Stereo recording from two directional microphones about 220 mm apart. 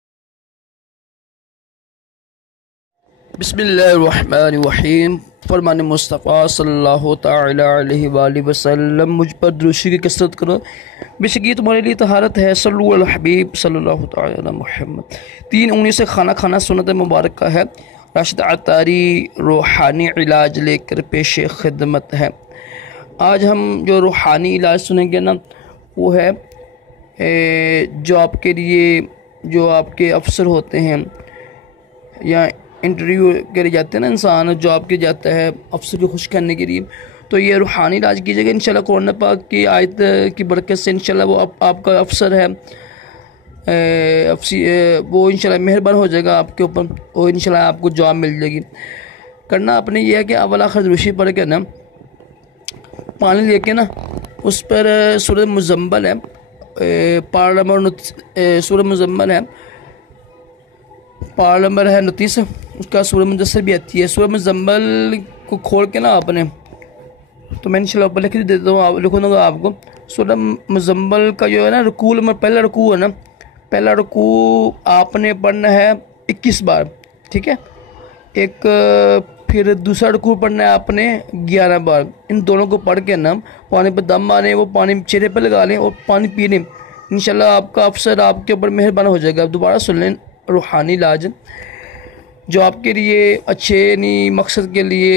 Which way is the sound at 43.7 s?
50° left (ahead or behind).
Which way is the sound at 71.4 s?
50° left (ahead or behind).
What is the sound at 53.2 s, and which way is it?
Speech, 50° left (ahead or behind).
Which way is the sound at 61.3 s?
45° left (ahead or behind).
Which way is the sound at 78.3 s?
45° left (ahead or behind).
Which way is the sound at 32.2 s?
50° left (ahead or behind).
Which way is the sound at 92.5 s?
45° left (ahead or behind).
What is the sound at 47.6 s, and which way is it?
Speech, 50° left (ahead or behind).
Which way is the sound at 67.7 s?
50° left (ahead or behind).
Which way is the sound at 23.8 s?
45° left (ahead or behind).